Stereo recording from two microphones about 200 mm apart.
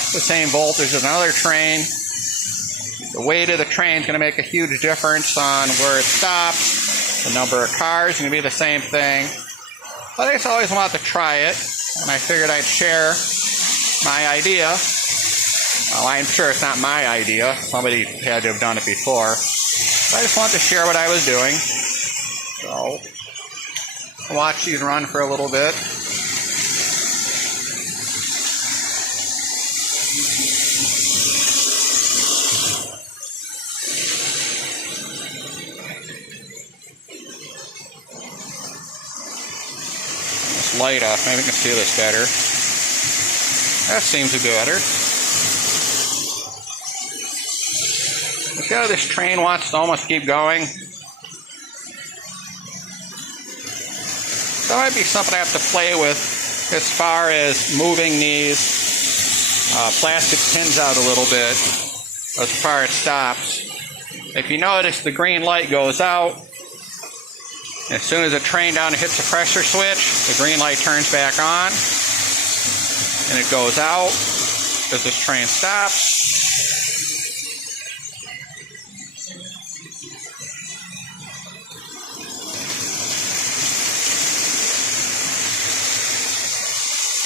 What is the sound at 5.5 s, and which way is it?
Speech, 20° left (ahead or behind).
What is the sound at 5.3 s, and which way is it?
Speech, centre (ahead or behind).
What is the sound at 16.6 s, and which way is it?
Speech, 20° left (ahead or behind).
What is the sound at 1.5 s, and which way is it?
Speech, 20° left (ahead or behind).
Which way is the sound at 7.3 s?
10° left (ahead or behind).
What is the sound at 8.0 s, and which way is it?
Speech, 25° left (ahead or behind).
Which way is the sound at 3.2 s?
25° left (ahead or behind).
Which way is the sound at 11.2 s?
25° left (ahead or behind).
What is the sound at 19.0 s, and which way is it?
Speech, centre (ahead or behind).